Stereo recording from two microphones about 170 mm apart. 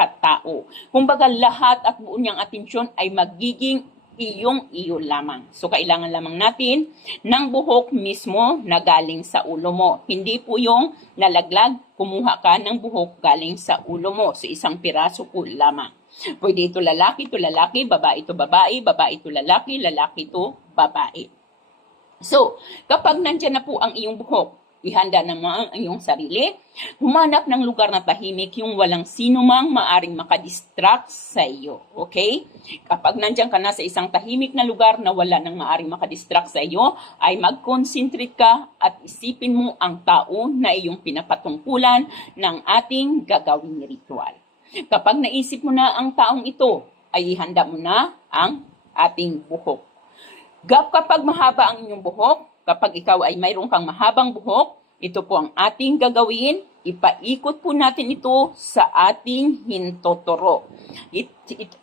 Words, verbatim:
at tao. Kumbaga lahat at buo niyang atensyon ay magiging iyong iyo lamang. So kailangan lamang natin ng buhok mismo na galing sa ulo mo. Hindi po yung nalaglag, kumuha ka ng buhok galing sa ulo mo. So isang piraso po lamang. Pwede ito lalaki, ito lalaki, babae ito babae, babae ito lalaki, lalaki ito babae. So kapag nandyan na po ang iyong buhok, ihanda naman ang iyong sarili. Humanap ng lugar na tahimik yung walang sino mang maaring makadistract sa iyo. Okay? Kapag nandiyan ka na sa isang tahimik na lugar na wala nang maaring makadistract sa iyo, ay mag-concentrate ka at isipin mo ang tao na iyong pinapatungkulan ng ating gagawing ritual. Kapag naisip mo na ang taong ito, ay ihanda mo na ang ating buhok. Kapag mahaba ang inyong buhok, kapag ikaw ay mayroon kang mahabang buhok, ito po ang ating gagawin. Ipaikot po natin ito sa ating hintotoro. It, it,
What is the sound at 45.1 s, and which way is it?
A woman's voice, 40° left (ahead or behind).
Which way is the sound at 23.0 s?
40° left (ahead or behind).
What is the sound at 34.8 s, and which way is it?
A woman's voice, 35° left (ahead or behind).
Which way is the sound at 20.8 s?
40° left (ahead or behind).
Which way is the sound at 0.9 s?
45° left (ahead or behind).